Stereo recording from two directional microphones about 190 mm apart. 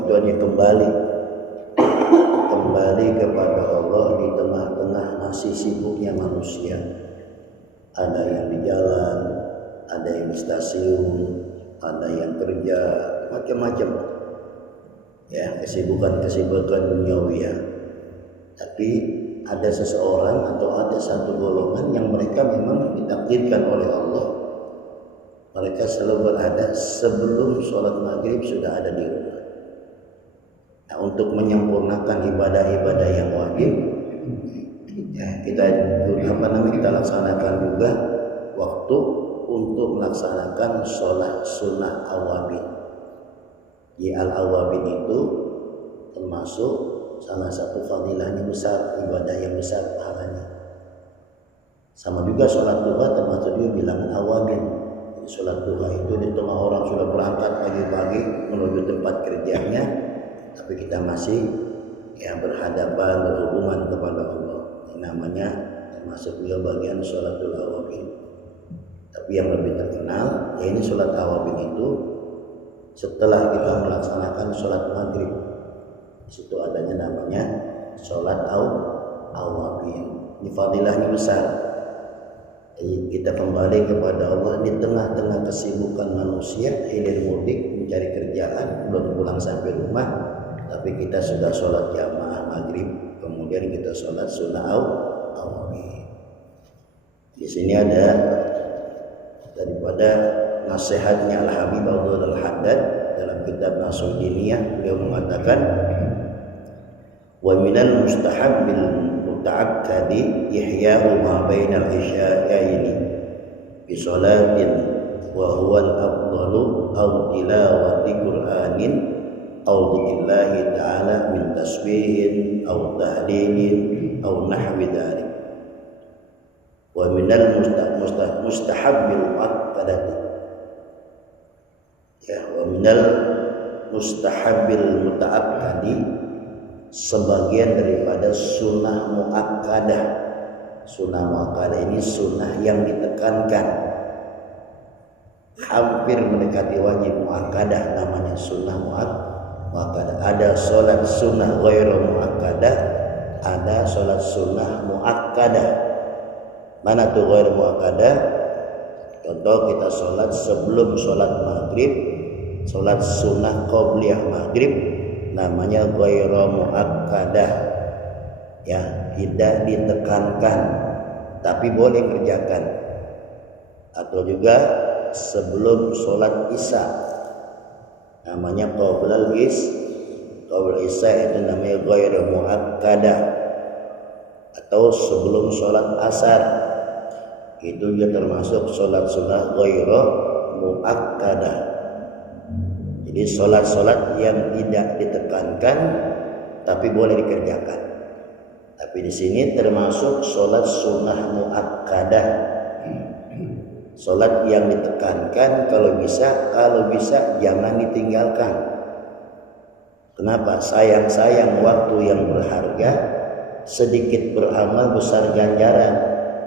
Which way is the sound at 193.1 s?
45° right (ahead or behind).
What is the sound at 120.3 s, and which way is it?
A man's voice, 50° right (ahead or behind).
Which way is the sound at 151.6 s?
45° right (ahead or behind).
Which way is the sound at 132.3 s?
50° right (ahead or behind).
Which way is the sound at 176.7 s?
45° right (ahead or behind).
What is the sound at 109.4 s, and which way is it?
A man's voice, 50° right (ahead or behind).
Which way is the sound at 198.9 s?
45° right (ahead or behind).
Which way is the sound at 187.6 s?
45° right (ahead or behind).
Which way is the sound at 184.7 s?
45° right (ahead or behind).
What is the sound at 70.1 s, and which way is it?
A man's voice, 50° right (ahead or behind).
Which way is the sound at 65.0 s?
45° right (ahead or behind).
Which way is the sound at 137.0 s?
45° right (ahead or behind).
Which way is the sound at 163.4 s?
45° right (ahead or behind).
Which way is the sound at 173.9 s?
45° right (ahead or behind).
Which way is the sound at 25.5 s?
50° right (ahead or behind).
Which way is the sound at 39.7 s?
45° right (ahead or behind).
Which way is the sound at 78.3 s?
45° right (ahead or behind).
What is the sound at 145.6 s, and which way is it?
A man's voice, 50° right (ahead or behind).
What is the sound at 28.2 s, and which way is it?
A man's voice, 50° right (ahead or behind).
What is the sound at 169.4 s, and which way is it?
A man's voice, 45° right (ahead or behind).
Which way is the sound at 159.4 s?
45° right (ahead or behind).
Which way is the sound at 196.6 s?
45° right (ahead or behind).